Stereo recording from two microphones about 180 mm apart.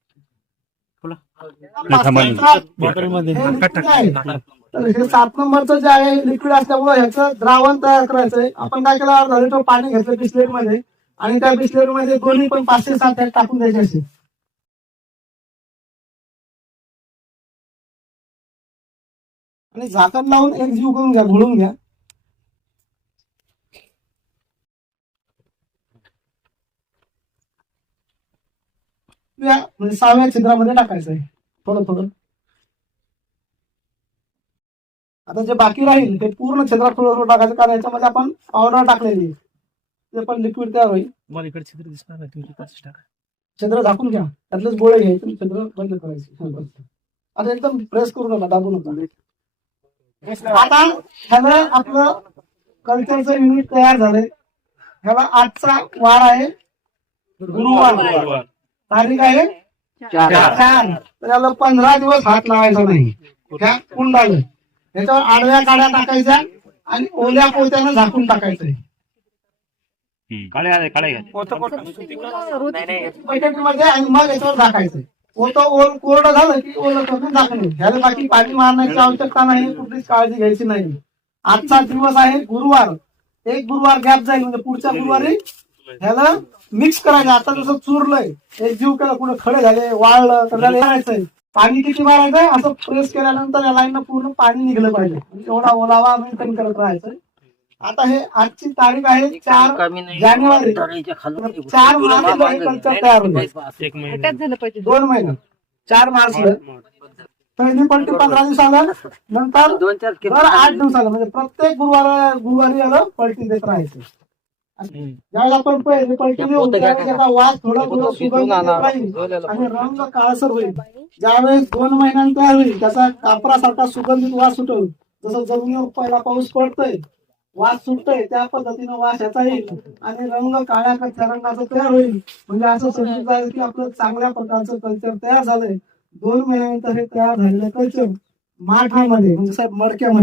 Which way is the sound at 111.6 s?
45° right (ahead or behind).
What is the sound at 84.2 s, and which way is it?
Speech, 30° right (ahead or behind).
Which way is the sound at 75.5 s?
35° right (ahead or behind).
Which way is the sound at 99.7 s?
5° right (ahead or behind).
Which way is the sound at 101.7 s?
25° right (ahead or behind).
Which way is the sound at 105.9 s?
50° right (ahead or behind).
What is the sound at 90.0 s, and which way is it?
A man's voice, 25° right (ahead or behind).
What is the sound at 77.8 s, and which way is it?
A man's voice, 35° right (ahead or behind).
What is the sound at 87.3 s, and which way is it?
Speech, 40° right (ahead or behind).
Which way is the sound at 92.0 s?
35° right (ahead or behind).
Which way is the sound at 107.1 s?
40° right (ahead or behind).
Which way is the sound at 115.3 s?
35° right (ahead or behind).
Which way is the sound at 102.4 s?
35° right (ahead or behind).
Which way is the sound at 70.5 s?
50° right (ahead or behind).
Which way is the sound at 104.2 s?
30° left (ahead or behind).